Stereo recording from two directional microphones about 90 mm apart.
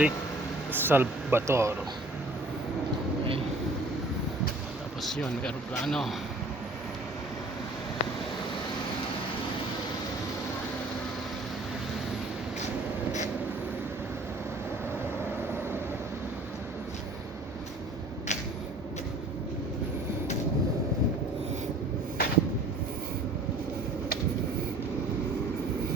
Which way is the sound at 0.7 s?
25° right (ahead or behind).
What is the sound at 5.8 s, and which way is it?
A man's voice, 5° left (ahead or behind).